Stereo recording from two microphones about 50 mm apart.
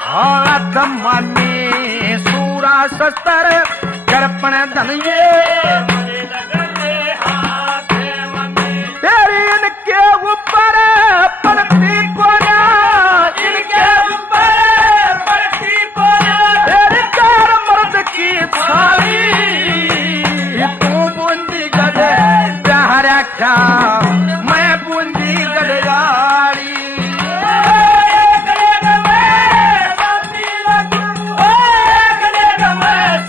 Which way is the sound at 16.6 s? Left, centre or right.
Right.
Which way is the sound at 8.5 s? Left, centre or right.
Right.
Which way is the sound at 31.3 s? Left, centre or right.
Right.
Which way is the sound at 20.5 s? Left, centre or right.
Right.